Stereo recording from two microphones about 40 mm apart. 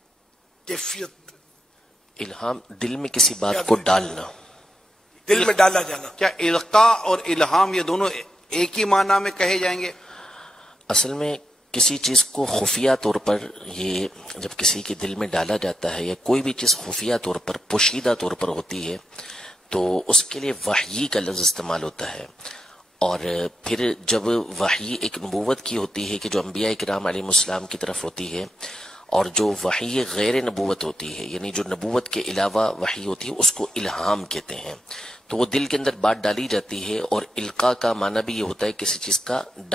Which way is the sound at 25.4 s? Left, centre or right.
Centre.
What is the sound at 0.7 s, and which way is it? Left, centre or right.
A man's voice, centre.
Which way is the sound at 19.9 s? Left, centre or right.
Centre.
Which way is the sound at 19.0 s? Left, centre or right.
Centre.